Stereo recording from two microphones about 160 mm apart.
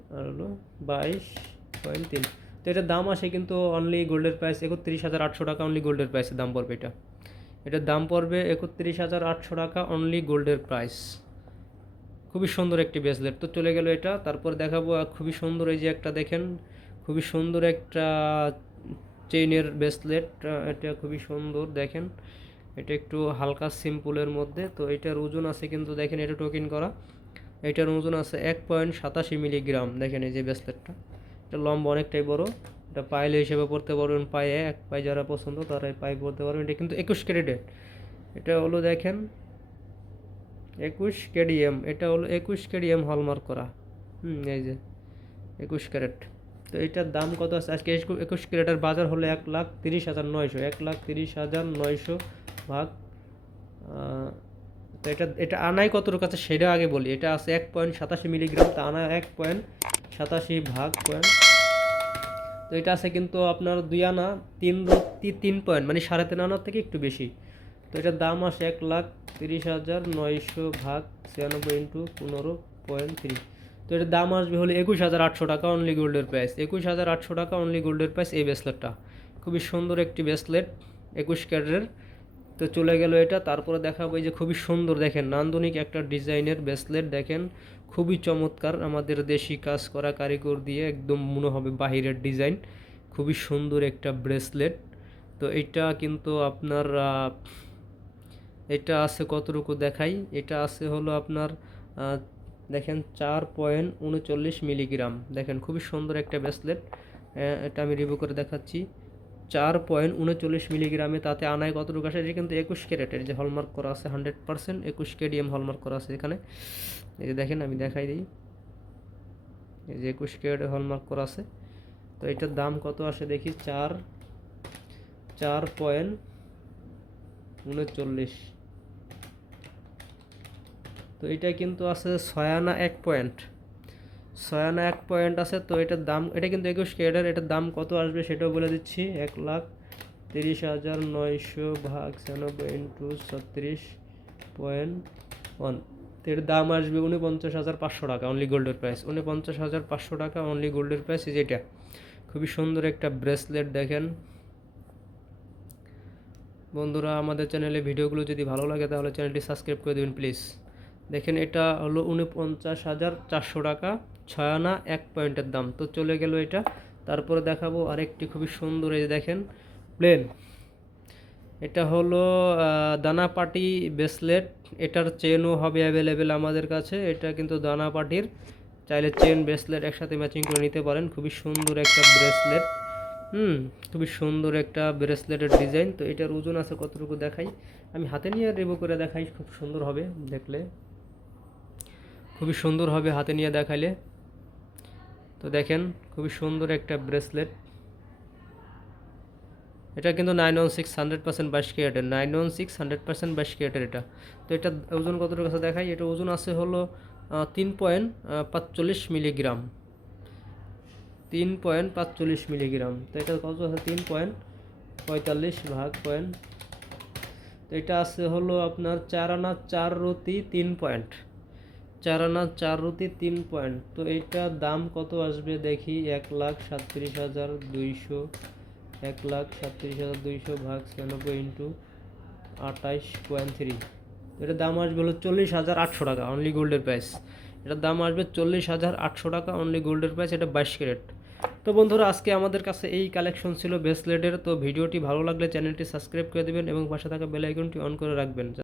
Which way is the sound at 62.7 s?
20° right (ahead or behind).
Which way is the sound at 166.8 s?
15° right (ahead or behind).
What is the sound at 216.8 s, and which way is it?
Typing, 90° right.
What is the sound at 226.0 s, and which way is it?
Speech, 20° right (ahead or behind).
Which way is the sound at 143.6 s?
20° right (ahead or behind).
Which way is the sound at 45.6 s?
Centre (ahead or behind).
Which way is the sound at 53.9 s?
20° right (ahead or behind).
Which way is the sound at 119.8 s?
Centre (ahead or behind).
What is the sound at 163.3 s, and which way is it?
Mantra, 5° right (ahead or behind).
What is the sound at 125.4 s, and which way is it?
Speech, 20° right (ahead or behind).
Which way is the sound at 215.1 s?
20° right (ahead or behind).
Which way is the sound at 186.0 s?
10° right (ahead or behind).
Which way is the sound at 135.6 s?
5° right (ahead or behind).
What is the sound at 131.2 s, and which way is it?
Speech, 25° right (ahead or behind).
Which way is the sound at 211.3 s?
Centre (ahead or behind).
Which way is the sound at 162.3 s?
20° right (ahead or behind).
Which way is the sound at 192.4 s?
Centre (ahead or behind).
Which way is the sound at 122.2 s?
15° right (ahead or behind).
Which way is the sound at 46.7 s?
15° right (ahead or behind).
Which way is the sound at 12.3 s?
Centre (ahead or behind).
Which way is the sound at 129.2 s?
90° right.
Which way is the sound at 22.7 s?
5° right (ahead or behind).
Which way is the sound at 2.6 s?
20° right (ahead or behind).